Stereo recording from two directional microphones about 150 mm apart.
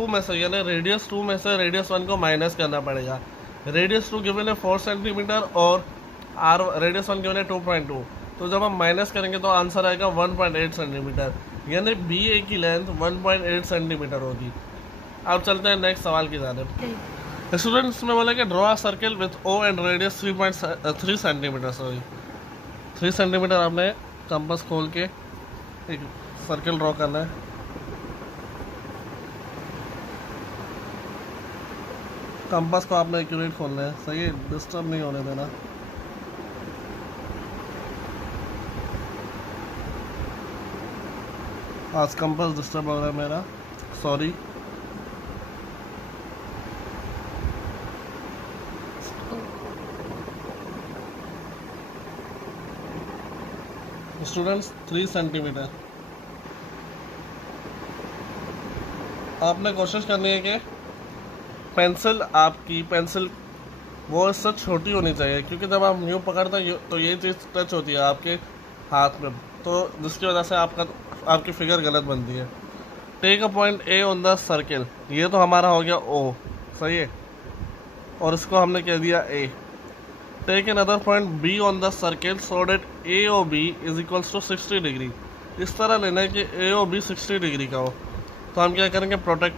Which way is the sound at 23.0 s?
5° left (ahead or behind).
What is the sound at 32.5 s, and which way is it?
Speech, 20° left (ahead or behind).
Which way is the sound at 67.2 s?
20° left (ahead or behind).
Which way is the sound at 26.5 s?
10° left (ahead or behind).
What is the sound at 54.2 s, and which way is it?
Speech, 45° left (ahead or behind).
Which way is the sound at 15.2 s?
10° left (ahead or behind).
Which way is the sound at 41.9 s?
20° left (ahead or behind).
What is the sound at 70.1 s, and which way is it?
Speech, centre (ahead or behind).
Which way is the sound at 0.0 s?
10° left (ahead or behind).